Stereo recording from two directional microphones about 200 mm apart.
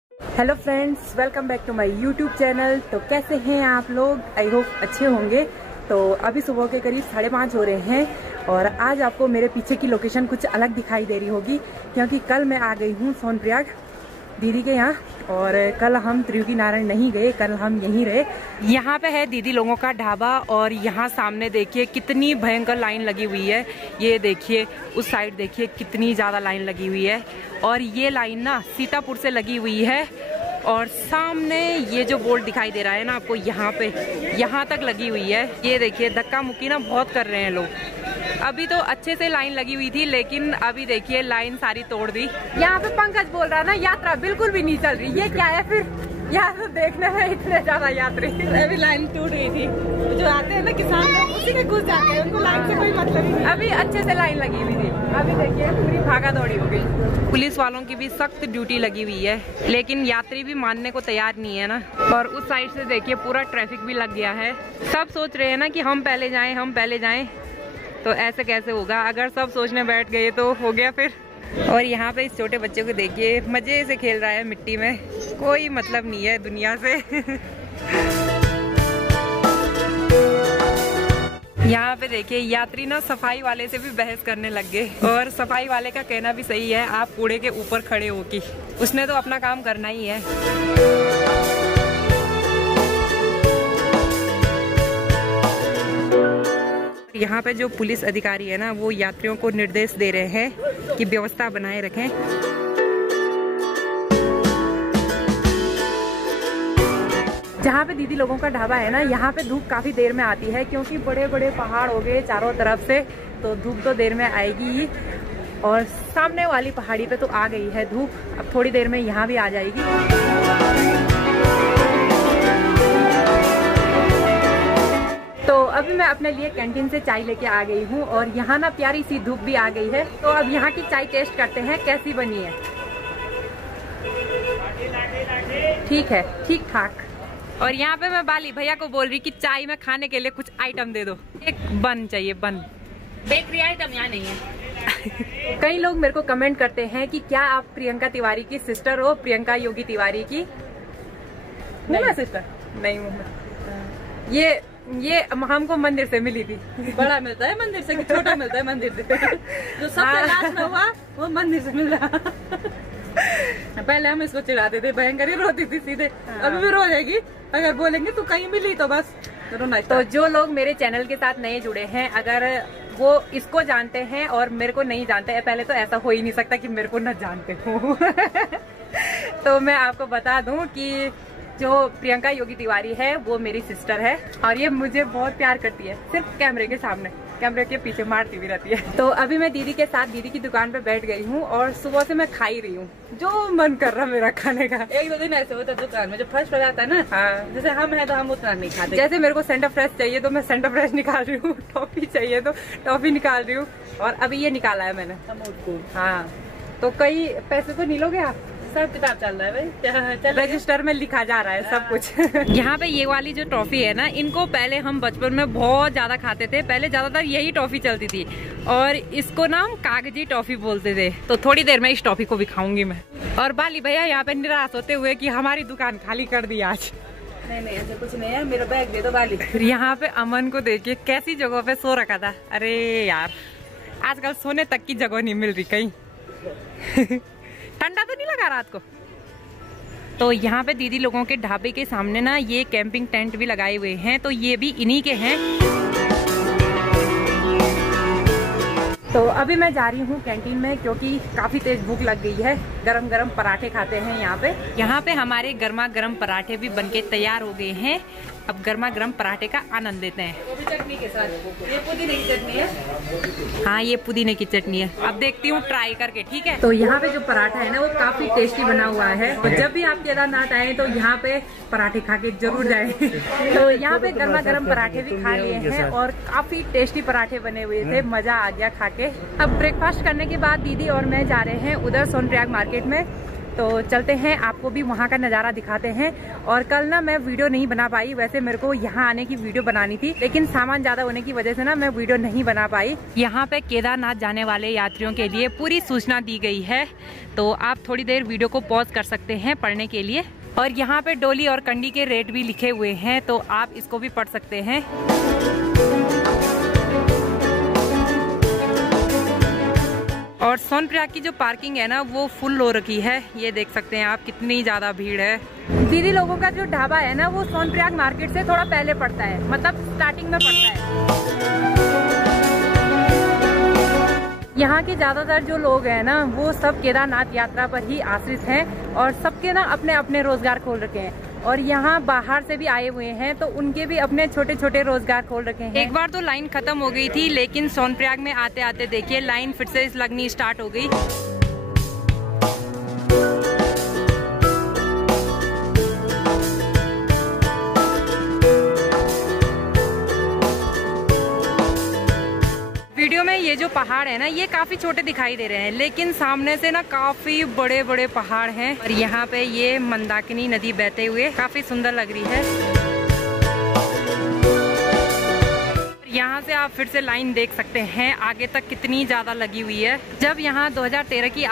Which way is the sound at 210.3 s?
Centre (ahead or behind).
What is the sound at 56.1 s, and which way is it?
A woman's voice, 5° right (ahead or behind).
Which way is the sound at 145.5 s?
5° right (ahead or behind).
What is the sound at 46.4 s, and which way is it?
A woman's voice, 10° right (ahead or behind).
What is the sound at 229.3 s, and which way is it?
Speech, centre (ahead or behind).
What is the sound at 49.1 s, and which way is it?
Speech, 30° right (ahead or behind).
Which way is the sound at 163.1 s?
Centre (ahead or behind).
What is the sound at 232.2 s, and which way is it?
Speech, centre (ahead or behind).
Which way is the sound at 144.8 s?
Centre (ahead or behind).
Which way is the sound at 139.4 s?
Centre (ahead or behind).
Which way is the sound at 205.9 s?
Centre (ahead or behind).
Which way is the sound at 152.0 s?
10° right (ahead or behind).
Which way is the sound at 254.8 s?
5° left (ahead or behind).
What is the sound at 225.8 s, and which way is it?
Speech, 15° right (ahead or behind).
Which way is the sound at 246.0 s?
Centre (ahead or behind).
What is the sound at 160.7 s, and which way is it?
A woman's voice, 20° right (ahead or behind).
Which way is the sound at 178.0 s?
5° right (ahead or behind).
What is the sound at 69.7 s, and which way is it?
Speech, 15° right (ahead or behind).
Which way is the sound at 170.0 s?
Centre (ahead or behind).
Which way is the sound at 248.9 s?
5° right (ahead or behind).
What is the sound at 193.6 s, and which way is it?
A woman's voice, centre (ahead or behind).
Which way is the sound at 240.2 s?
Centre (ahead or behind).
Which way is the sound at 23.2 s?
Centre (ahead or behind).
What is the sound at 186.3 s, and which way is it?
A woman's voice, 5° right (ahead or behind).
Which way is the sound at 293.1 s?
Centre (ahead or behind).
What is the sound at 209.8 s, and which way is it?
A woman's voice, 25° right (ahead or behind).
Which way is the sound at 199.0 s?
Centre (ahead or behind).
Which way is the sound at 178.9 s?
5° right (ahead or behind).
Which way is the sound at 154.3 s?
5° right (ahead or behind).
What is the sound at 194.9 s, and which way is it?
A woman's voice, 20° right (ahead or behind).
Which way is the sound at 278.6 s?
10° right (ahead or behind).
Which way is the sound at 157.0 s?
25° right (ahead or behind).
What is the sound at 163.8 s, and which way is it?
A woman's voice, 20° right (ahead or behind).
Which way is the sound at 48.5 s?
55° right (ahead or behind).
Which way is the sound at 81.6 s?
5° left (ahead or behind).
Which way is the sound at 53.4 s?
Centre (ahead or behind).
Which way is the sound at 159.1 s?
Centre (ahead or behind).